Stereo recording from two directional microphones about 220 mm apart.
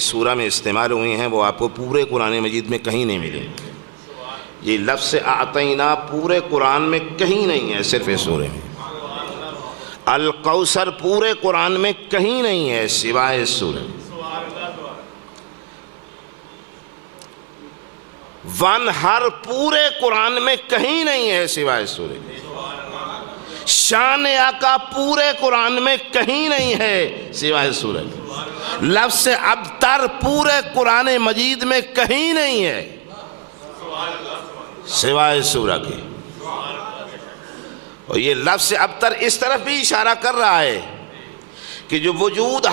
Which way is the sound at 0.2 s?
15° right (ahead or behind).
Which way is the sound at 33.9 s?
15° right (ahead or behind).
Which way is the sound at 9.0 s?
20° right (ahead or behind).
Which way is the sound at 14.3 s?
20° right (ahead or behind).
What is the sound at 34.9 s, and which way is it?
A man's voice, 15° right (ahead or behind).